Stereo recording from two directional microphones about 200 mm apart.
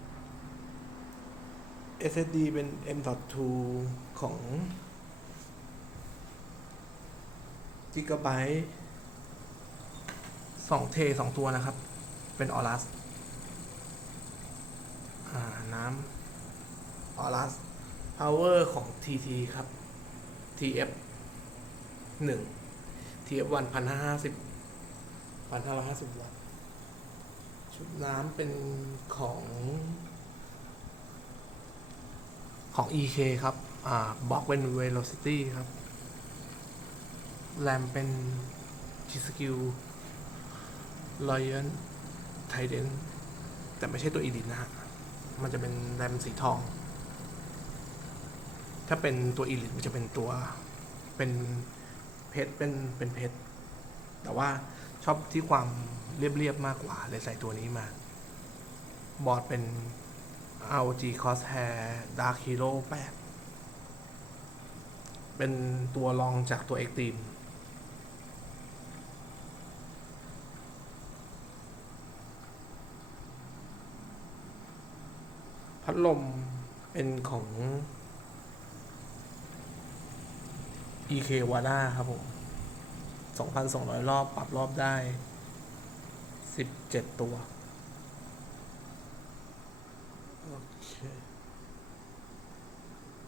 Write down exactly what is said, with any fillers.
เอส เอส ดี เป็น เอ็ม ดอท ทู ของ Gigabyte สองเทสองตัวนะครับเป็น Aorus อ่าน้ำ Aorus Power ของ ที ที ครับ ที เอฟ หนึ่ง ที เอฟ หนึ่ง หนึ่งพันห้าร้อยห้าสิบ หนึ่งพันห้าร้อยห้าสิบ วัตต์ชุดน้ำเป็นของของ อี เค ครับอ่าบล็อกเป็น Velocity ครับแรมเป็น G-Skill Royal Trident แต่ไม่ใช่ตัว Elite นะฮะมันจะเป็นแรมสีทองถ้าเป็นตัว Elite มันจะเป็นตัวเป็นเพชรเป็นเป็นเพชรแต่ว่าชอบที่ความเรียบๆมากกว่าเลยใส่ตัวนี้มาบอร์ดเป็น อาร์ โอ จี Crosshair Dark Hero แปดเป็นตัวรองจากตัว Extreme พัดลมเป็นของ อี เค Wada ครับผม สองพันสองร้อย รอบปรับรอบได้สิบเจ็ดตัวโอเค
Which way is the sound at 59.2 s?
Centre (ahead or behind).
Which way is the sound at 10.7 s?
5° right (ahead or behind).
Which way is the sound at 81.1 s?
10° left (ahead or behind).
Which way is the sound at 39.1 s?
5° right (ahead or behind).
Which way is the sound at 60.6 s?
10° right (ahead or behind).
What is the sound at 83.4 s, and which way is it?
Speech, 10° left (ahead or behind).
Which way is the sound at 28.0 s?
25° right (ahead or behind).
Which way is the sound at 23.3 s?
5° right (ahead or behind).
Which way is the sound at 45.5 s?
5° right (ahead or behind).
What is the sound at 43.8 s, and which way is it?
Speech, centre (ahead or behind).